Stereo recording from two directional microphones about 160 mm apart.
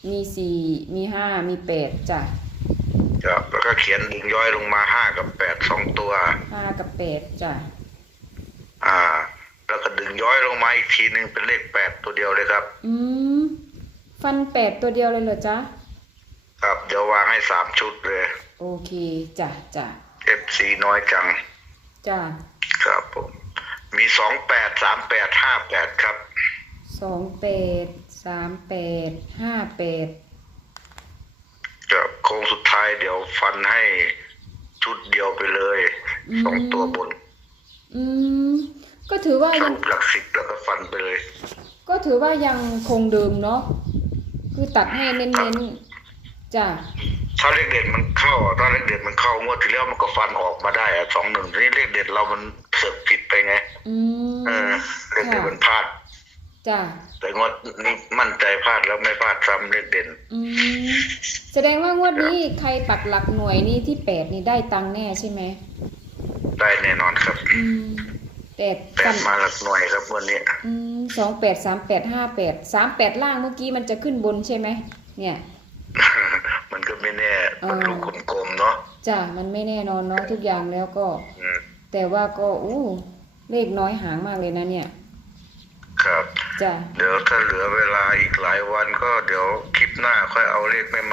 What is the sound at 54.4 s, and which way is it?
A man's voice, centre (ahead or behind).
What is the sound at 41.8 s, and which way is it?
A woman's voice, 25° right (ahead or behind).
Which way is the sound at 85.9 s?
Centre (ahead or behind).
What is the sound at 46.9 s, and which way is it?
A man's voice, centre (ahead or behind).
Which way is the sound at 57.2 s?
Centre (ahead or behind).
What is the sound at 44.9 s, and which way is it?
Speech, centre (ahead or behind).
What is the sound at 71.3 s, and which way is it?
A woman's voice, 30° right (ahead or behind).